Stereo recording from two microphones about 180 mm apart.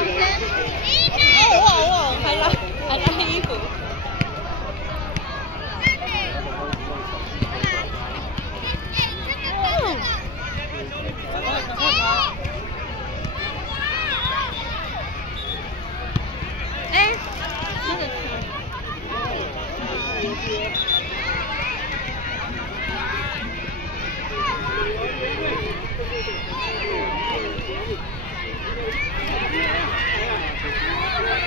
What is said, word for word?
哦哇哇，还拉还拉衣服。嗯。赶快赶快跑！哎，这个。 Thank you.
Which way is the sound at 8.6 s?
45° right (ahead or behind).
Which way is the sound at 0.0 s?
50° left (ahead or behind).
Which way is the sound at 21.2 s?
50° left (ahead or behind).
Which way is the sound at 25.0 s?
45° left (ahead or behind).